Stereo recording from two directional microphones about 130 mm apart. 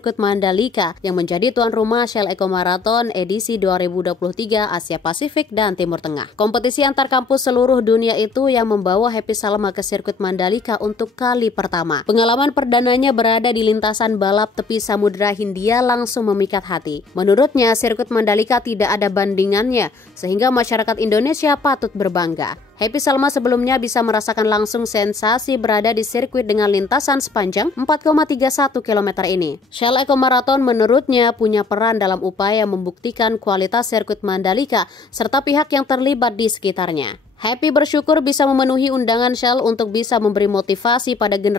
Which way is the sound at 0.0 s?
35° left (ahead or behind).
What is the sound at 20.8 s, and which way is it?
A woman's voice, 25° left (ahead or behind).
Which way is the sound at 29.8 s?
40° left (ahead or behind).